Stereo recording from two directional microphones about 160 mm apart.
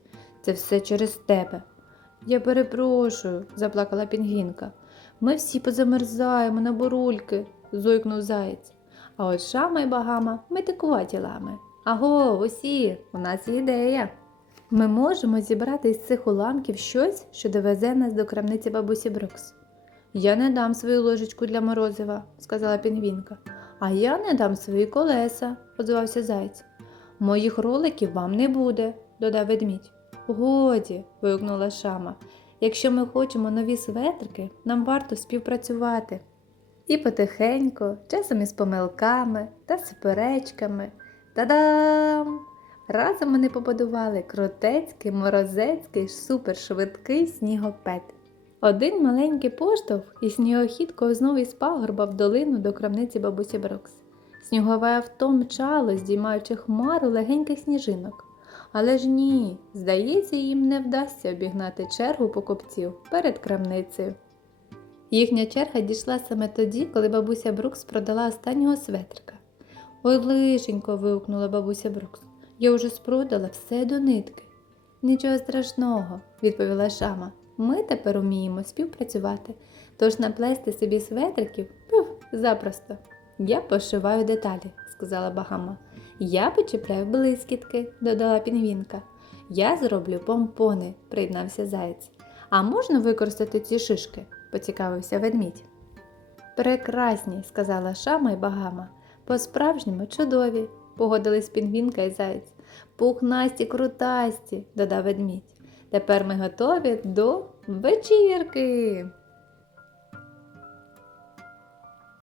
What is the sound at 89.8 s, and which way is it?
Speech, 30° left (ahead or behind).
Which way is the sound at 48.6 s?
30° left (ahead or behind).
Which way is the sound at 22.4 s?
20° left (ahead or behind).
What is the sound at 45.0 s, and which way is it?
A woman's voice, 25° left (ahead or behind).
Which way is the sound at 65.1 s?
30° left (ahead or behind).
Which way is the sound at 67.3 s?
25° left (ahead or behind).